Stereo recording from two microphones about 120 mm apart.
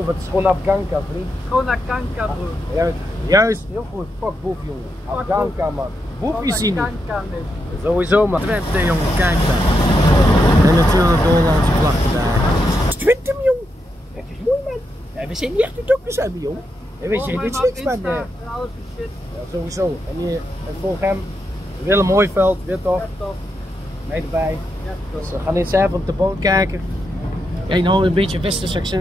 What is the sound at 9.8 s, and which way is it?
Vehicle, 35° left (ahead or behind).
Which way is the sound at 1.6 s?
5° right (ahead or behind).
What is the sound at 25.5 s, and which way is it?
Speech, 20° right (ahead or behind).